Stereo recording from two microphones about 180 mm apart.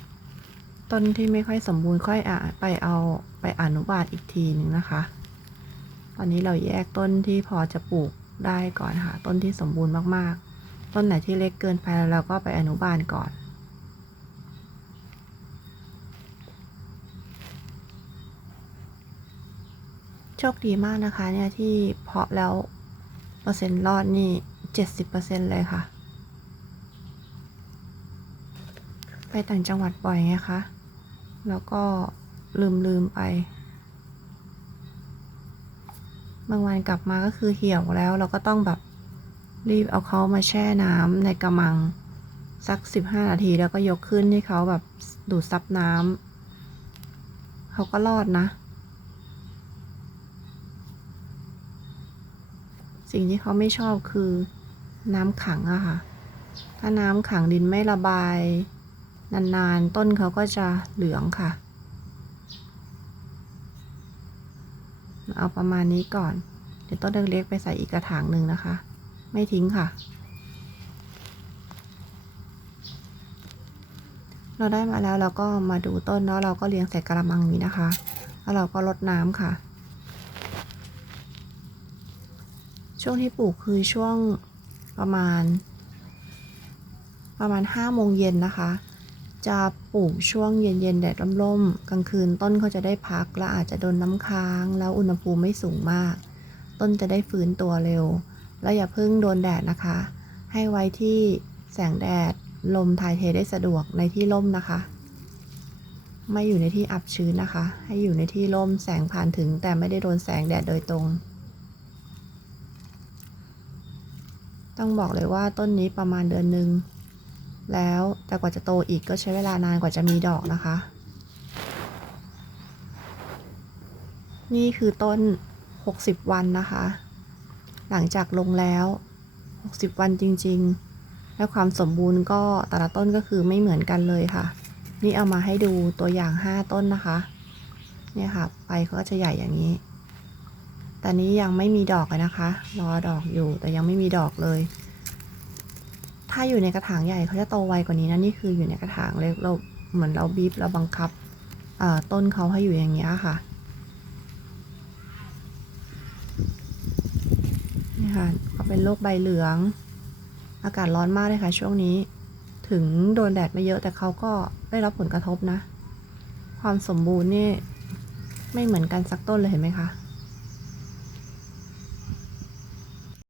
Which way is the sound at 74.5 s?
15° right (ahead or behind).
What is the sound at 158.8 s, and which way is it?
Speech, 15° right (ahead or behind).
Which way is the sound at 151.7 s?
15° right (ahead or behind).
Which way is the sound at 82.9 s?
15° right (ahead or behind).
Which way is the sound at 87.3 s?
15° right (ahead or behind).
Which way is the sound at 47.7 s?
15° right (ahead or behind).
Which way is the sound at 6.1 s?
10° right (ahead or behind).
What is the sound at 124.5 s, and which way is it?
A woman's voice, 20° right (ahead or behind).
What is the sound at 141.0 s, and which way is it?
A woman's voice, 15° right (ahead or behind).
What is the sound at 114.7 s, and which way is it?
Speech, 20° right (ahead or behind).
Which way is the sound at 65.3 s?
15° right (ahead or behind).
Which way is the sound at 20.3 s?
15° right (ahead or behind).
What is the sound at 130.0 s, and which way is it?
A woman's voice, 20° right (ahead or behind).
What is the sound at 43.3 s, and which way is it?
Speech, 15° right (ahead or behind).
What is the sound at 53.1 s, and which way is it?
Speech, 15° right (ahead or behind).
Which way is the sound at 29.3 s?
15° right (ahead or behind).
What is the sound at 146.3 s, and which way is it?
A woman's voice, 15° right (ahead or behind).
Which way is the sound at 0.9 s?
10° right (ahead or behind).